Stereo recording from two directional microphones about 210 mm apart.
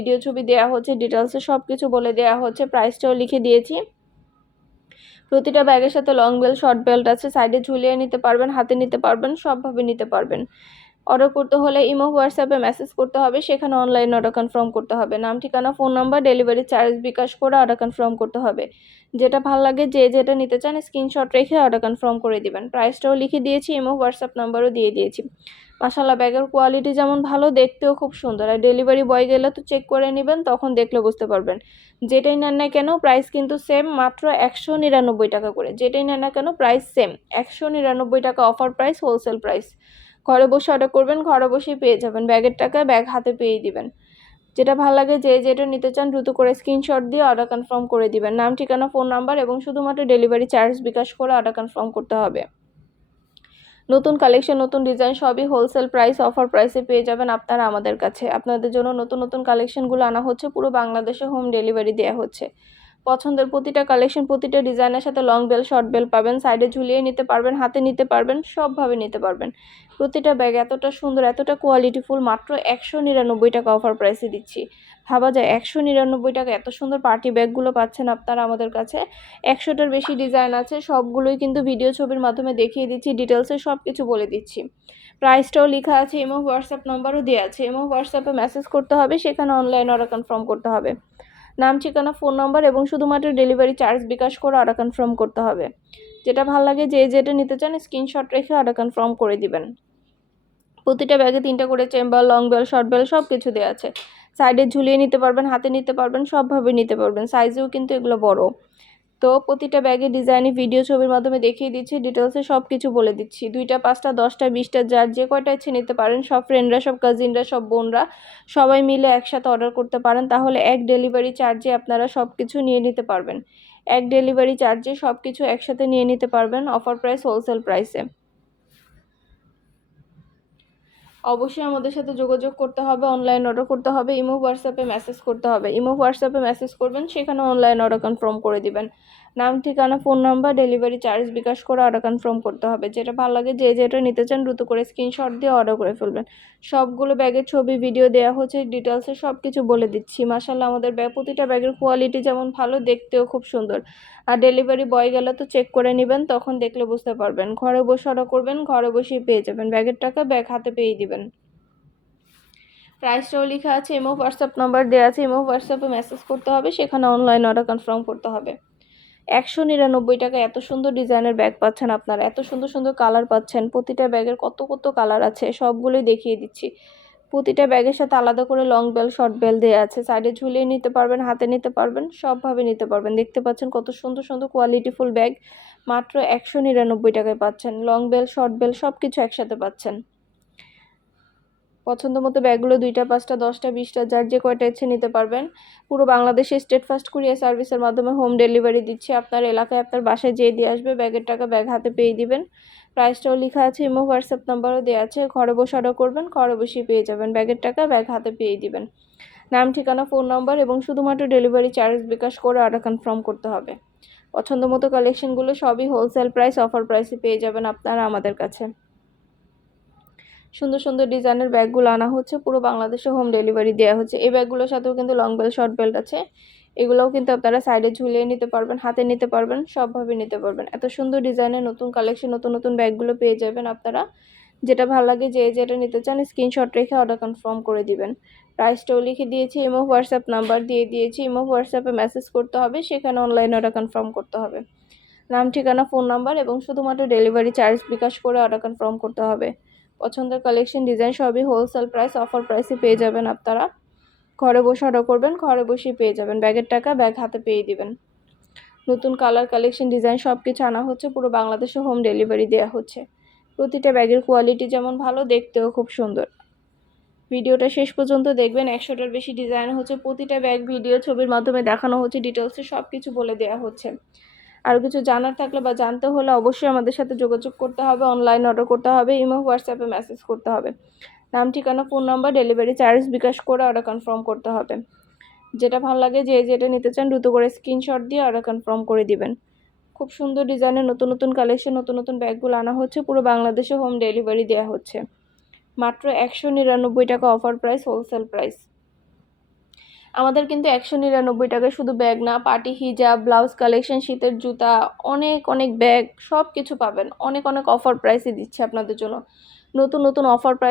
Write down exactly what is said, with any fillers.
Video ছবি দেওয়া হচ্ছে, ডিটেলসে সব কিছু বলে দেওয়া হচ্ছে, প্রাইসটাও লিখে দিয়েছি। প্রতিটা ব্যাগের সাথে লং বেল্ট শর্ট বেল্ট আছে, সাইডে ঝুলিয়ে নিতে পারবেন, হাতে নিতে পারবেন, সবভাবে নিতে পারবেন। অর্ডার করতে হলে ইমো হোয়াটসঅ্যাপে মেসেজ করতে হবে, সেখানে অনলাইন অর্ডার কনফার্ম করতে হবে। নাম ঠিকানা ফোন নাম্বার ডেলিভারি চার্জ বিকাশ করে অর্ডার কনফার্ম করতে হবে। যেটা ভালো লাগে যে যেটা নিতে চান স্ক্রিনশট রেখে অর্ডার কনফার্ম করে দিবেন। প্রাইসটাও লিখে দিয়েছি, ইমো হোয়াটসঅ্যাপ নাম্বারও দিয়ে দিয়েছি। মাশাআল্লাহ ব্যাগের কোয়ালিটি যেমন ভালো, দেখতেও খুব সুন্দর। আর ডেলিভারি বয় গেলে তো চেক করে নেবেন, তখন দেখলে বুঝতে পারবেন। যেটাই নেন না কেন প্রাইস কিন্তু সেম, মাত্র একশো নিরানব্বই টাকা করে। যেটাই নেন না কেন প্রাইস সেম, একশো নিরানব্বই টাকা অফার প্রাইস, হোলসেল প্রাইস। ঘরে বসে অর্ডার করবেন, ঘরে বসেই পেয়ে যাবেন। ব্যাগের টাকা ব্যাগ হাতে পেয়ে দিবেন। যেটা ভালো লাগে যে যেটা নিতে চান দ্রুত করে স্ক্রিনশট দিয়ে অর্ডার কনফার্ম করে দিবেন। নাম ঠিকানা ফোন নাম্বার এবং শুধুমাত্র ডেলিভারি চার্জ বিকাশ করে অর্ডার কনফার্ম করতে হবে। নতুন কালেকশন, নতুন ডিজাইন সবই হোলসেল প্রাইস, অফার প্রাইসে পেয়ে যাবেন আপনারা আমাদের কাছে। আপনাদের জন্য নতুন নতুন কালেকশনগুলো আনা হচ্ছে, পুরো বাংলাদেশে হোম ডেলিভারি দেওয়া হচ্ছে। পছন্দের প্রতিটা কালেকশন, প্রতিটা ডিজাইনের সাথে লং বেল শর্ট বেল পাবেন, সাইডে ঝুলিয়ে নিতে পারবেন, হাতে নিতে পারবেন, সবভাবে নিতে পারবেন। প্রতিটা ব্যাগ এতটা সুন্দর, এতটা কোয়ালিটিফুল, মাত্র একশো নিরানব্বই টাকা অফার প্রাইসে দিচ্ছি। ভাবা যায় একশো নিরানব্বই টাকা এত সুন্দর পার্টি ব্যাগগুলো পাচ্ছেন আপনারা আমাদের কাছে। একশোটার বেশি ডিজাইন আছে, সবগুলোই কিন্তু ভিডিও ছবির মাধ্যমে দেখিয়ে দিচ্ছি, ডিটেলসে সব কিছু বলে দিচ্ছি। প্রাইসটাও লেখা আছে, ইমো হোয়াটসঅ্যাপ নাম্বারও দেওয়া আছে। ইমো হোয়াটসঅ্যাপে মেসেজ করতে হবে, সেখানে অনলাইন অর্ডার কনফার্ম করতে হবে। নাম ঠিকানা ফোন নাম্বার এবং শুধুমাত্র ডেলিভারি চার্জ বিকাশ করে অর্ডার কনফার্ম করতে হবে। যেটা ভালো লাগে যে যেটা নিতে চান স্ক্রিনশট রেখে অর্ডার কনফার্ম করে দিবেন। প্রতিটা ব্যাগে তিনটা করে chamber, long bell, short bell সব কিছু দেওয়া আছে। সাইডে ঝুলিয়ে নিতে পারবেন, হাতে নিতে পারবেন, সবভাবে নিতে পারবেন। সাইজেও কিন্তু এগুলো বড়। তো প্রতিটা ব্যাগে ডিজাইনে ভিডিও ছবির মাধ্যমে দেখিয়ে দিচ্ছি, ডিটেলসে সব কিছু বলে দিচ্ছি। দুইটা, পাঁচটা, দশটা, বিশটা, যার যে কয়টা ইচ্ছে নিতে পারেন। সব ফ্রেন্ডরা, সব কাজিনরা, সব বোনরা সবাই মিলে একসাথে অর্ডার করতে পারেন। তাহলে এক ডেলিভারি চার্জে আপনারা সব কিছু নিয়ে নিতে পারবেন। এক ডেলিভারি চার্জে সব কিছু একসাথে নিয়ে নিতে পারবেন, অফার প্রাইস, হোলসেল প্রাইসে। অবশ্যই আমাদের সাথে যোগাযোগ করতে হবে, অনলাইন অর্ডার করতে হবে, ইমো হোয়াটসঅ্যাপে মেসেজ করতে হবে। ইমো হোয়াটসঅ্যাপে মেসেজ করবেন, সেখানে অনলাইন অর্ডার কনফার্ম করে দিবেন। নাম ঠিকানা ফোন নাম্বার ডেলিভারি চার্জ বিকাশ করে অর্ডার কনফার্ম করতে হবে। যেটা ভালো লাগে যে যেটা নিতে চান দ্রুত করে স্ক্রিনশট দিয়ে অর্ডার করে ফেলবেন। সবগুলো ব্যাগের ছবি ভিডিও দেওয়া হচ্ছে, ডিটেলসে সব কিছু বলে দিচ্ছি। মাশাআল্লাহ আমাদের ব্যাগ প্রতিটা ব্যাগের কোয়ালিটি যেমন ভালো, দেখতেও খুব সুন্দর। আর ডেলিভারি বয় গেলে তো চেক করে নেবেন, তখন দেখলে বুঝতে পারবেন। ঘরে বসে অর্ডার করবেন, ঘরে বসেই পেয়ে যাবেন। ব্যাগের টাকা ব্যাগ হাতে পেয়ে দিবেন। প্রাইসটাও লেখা আছে, ইমো হোয়াটসঅ্যাপ নাম্বার দেওয়া আছে, ইমো হোয়াটসঅ্যাপে মেসেজ করতে হবে, সেখানে অনলাইন অর্ডার কনফার্ম করতে হবে। একশো নিরানব্বই টাকা এত সুন্দর ডিজাইনের ব্যাগ পাচ্ছেন আপনারা, এত সুন্দর সুন্দর কালার পাচ্ছেন। প্রতিটা ব্যাগের কত কত কালার আছে সবগুলোই দেখিয়ে দিচ্ছি। প্রতিটা ব্যাগের সাথে আলাদা করে লং বেল শর্ট বেল দেওয়া আছে, সাইডে ঝুলিয়ে নিতে পারবেন, হাতে নিতে পারবেন, সবভাবে নিতে পারবেন। দেখতে পাচ্ছেন কত সুন্দর সুন্দর কোয়ালিটিফুল ব্যাগ মাত্র একশো নিরানব্বই টাকায় পাচ্ছেন। লং বেল শর্ট বেল সব কিছু একসাথে পাচ্ছেন। পছন্দ মতো ব্যাগগুলো দুইটা পাঁচটা দশটা বিশটা যার যে কয়টা ইচ্ছে নিতে পারবেন। পুরো বাংলাদেশে স্টেট ফার্স্ট কুরিয়ার সার্ভিসের মাধ্যমে হোম ডেলিভারি দিচ্ছি। আপনার এলাকায় আপনার বাসায় যেয়ে দিয়ে আসবে, ব্যাগের টাকা ব্যাগ হাতে পেয়ে দিবেন। প্রাইসটাও লেখা আছে, ইমো হোয়াটসঅ্যাপ নাম্বারও দেওয়া আছে। ঘরে বসে অর্ডার করবেন, ঘরে বসেই পেয়ে যাবেন, ব্যাগের টাকা ব্যাগ হাতে পেয়ে দিবেন। নাম ঠিকানা ফোন নাম্বার এবং শুধুমাত্র ডেলিভারি চার্জ বিকাশ করে অর্ডার কনফার্ম করতে হবে। পছন্দ মতো কালেকশনগুলো সবই হোলসেল প্রাইস অফার প্রাইসে পেয়ে যাবেন আপনারা আমাদের কাছে। সুন্দর সুন্দর ডিজাইনের ব্যাগগুলো আনা হচ্ছে, পুরো বাংলাদেশে হোম ডেলিভারি দেওয়া হচ্ছে। এই ব্যাগগুলোর সাথেও কিন্তু লং বেল্ট শর্ট বেল্ট আছে, এগুলোও কিন্তু আপনারা সাইডে ঝুলিয়ে নিতে পারবেন, হাতে নিতে পারবেন, সবভাবে নিতে পারবেন। এত সুন্দর ডিজাইনের নতুন কালেকশন নতুন নতুন ব্যাগগুলো পেয়ে যাবেন আপনারা। যেটা ভালো লাগে যে যেটা নিতে চান স্ক্রিনশট রেখে অর্ডার কনফার্ম করে দিবেন। প্রাইসটাও লিখে দিয়েছি, ইমো হোয়াটসঅ্যাপ নাম্বার দিয়ে দিয়েছি, ইমো হোয়াটসঅ্যাপে মেসেজ করতে হবে, সেখানে অনলাইন অর্ডার কনফার্ম করতে হবে। নাম ঠিকানা ফোন নাম্বার এবং শুধুমাত্র ডেলিভারি চার্জ বিকাশ করে অর্ডার কনফার্ম করতে হবে। পছন্দের কালেকশন ডিজাইন সবই হোলসেল প্রাইস অফার প্রাইসে পেয়ে যাবেন আপনারা। ঘরে বসে অর্ডার করবেন, ঘরে বসেই পেয়ে যাবেন, ব্যাগের টাকা ব্যাগ হাতে পেয়ে দিবেন। নতুন কালার কালেকশন ডিজাইন সব কিছু আনা হচ্ছে, পুরো বাংলাদেশে হোম ডেলিভারি দেওয়া হচ্ছে। প্রতিটা ব্যাগের কোয়ালিটি যেমন ভালো, দেখতেও খুব সুন্দর। ভিডিওটা শেষ পর্যন্ত দেখবেন, একশোটার বেশি ডিজাইন হচ্ছে। প্রতিটা ব্যাগ ভিডিও ছবির মাধ্যমে দেখানো হচ্ছে, ডিটেলসে সব কিছু বলে দেওয়া হচ্ছে। আর কিছু জানার থাকলে বা জানতে হলে অবশ্যই আমাদের সাথে যোগাযোগ করতে হবে, অনলাইন অর্ডার করতে হবে, ইমো হোয়াটসঅ্যাপে মেসেজ করতে হবে। নাম ঠিকানা ফোন নাম্বার ডেলিভারি চার্জ বিকাশ করে অর্ডার কনফার্ম করতে হবে। যেটা ভালো লাগে যে যেটা নিতে চান দ্রুত করে স্ক্রিনশট দিয়ে অর্ডার কনফার্ম করে দিবেন। খুব সুন্দর ডিজাইনের নতুন নতুন কালেকশন নতুন নতুন ব্যাগগুলো আনা হচ্ছে, পুরো বাংলাদেশে হোম ডেলিভারি দেওয়া হচ্ছে। মাত্র একশো নিরানব্বই টাকা অফার প্রাইস হোলসেল প্রাইস। আমাদের কিন্তু একশো নিরানব্বই টাকায় শুধু ব্যাগ না, পার্টি হিজাব, ব্লাউজ কালেকশন, শীতের জুতা, অনেক অনেক ব্যাগ সব কিছু পাবেন। অনেক অনেক অফার প্রাইসে দিচ্ছে আপনাদের জন্য, নতুন নতুন অফার প্রাইস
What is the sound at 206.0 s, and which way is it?
Speech, 15° left (ahead or behind).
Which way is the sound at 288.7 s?
5° left (ahead or behind).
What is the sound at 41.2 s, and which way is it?
A woman's voice, 10° right (ahead or behind).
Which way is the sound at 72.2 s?
15° left (ahead or behind).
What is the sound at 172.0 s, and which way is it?
Speech, 20° left (ahead or behind).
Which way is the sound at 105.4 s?
20° left (ahead or behind).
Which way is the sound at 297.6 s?
20° left (ahead or behind).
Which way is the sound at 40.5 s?
5° right (ahead or behind).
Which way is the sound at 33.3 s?
10° left (ahead or behind).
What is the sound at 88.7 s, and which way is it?
Speech, centre (ahead or behind).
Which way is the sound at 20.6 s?
20° left (ahead or behind).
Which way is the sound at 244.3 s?
25° left (ahead or behind).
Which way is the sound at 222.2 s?
15° left (ahead or behind).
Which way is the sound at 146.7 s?
20° left (ahead or behind).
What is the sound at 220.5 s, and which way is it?
A woman's voice, 20° left (ahead or behind).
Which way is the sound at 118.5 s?
Centre (ahead or behind).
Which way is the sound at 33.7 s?
5° right (ahead or behind).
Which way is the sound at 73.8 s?
10° left (ahead or behind).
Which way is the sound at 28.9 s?
Centre (ahead or behind).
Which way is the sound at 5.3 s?
5° left (ahead or behind).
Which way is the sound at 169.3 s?
5° left (ahead or behind).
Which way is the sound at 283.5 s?
25° left (ahead or behind).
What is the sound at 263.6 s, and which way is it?
Speech, 15° left (ahead or behind).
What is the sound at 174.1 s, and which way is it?
Speech, 20° left (ahead or behind).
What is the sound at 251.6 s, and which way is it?
A woman's voice, 20° left (ahead or behind).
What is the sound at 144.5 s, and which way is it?
A woman's voice, 20° left (ahead or behind).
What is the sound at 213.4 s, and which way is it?
Speech, 20° left (ahead or behind).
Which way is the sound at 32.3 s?
15° right (ahead or behind).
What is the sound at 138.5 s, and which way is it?
A woman's voice, 20° left (ahead or behind).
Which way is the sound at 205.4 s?
5° left (ahead or behind).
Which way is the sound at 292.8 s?
5° left (ahead or behind).